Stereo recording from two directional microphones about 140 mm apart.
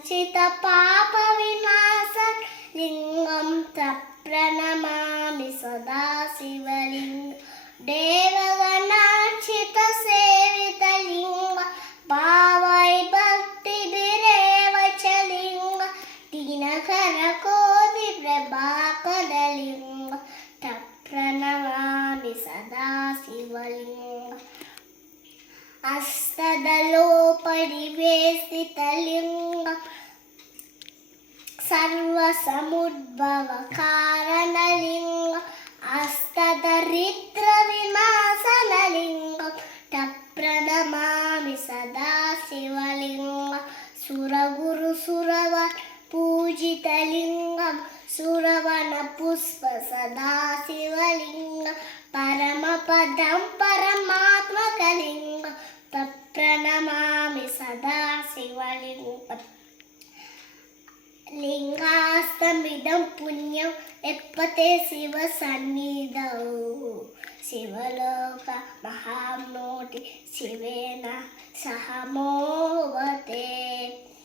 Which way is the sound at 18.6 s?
40° right (ahead or behind).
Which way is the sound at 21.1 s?
30° right (ahead or behind).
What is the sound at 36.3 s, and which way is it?
Child singing, 35° right (ahead or behind).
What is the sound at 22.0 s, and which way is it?
Child singing, 35° right (ahead or behind).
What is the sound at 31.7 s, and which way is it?
Child singing, 30° right (ahead or behind).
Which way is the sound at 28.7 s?
35° right (ahead or behind).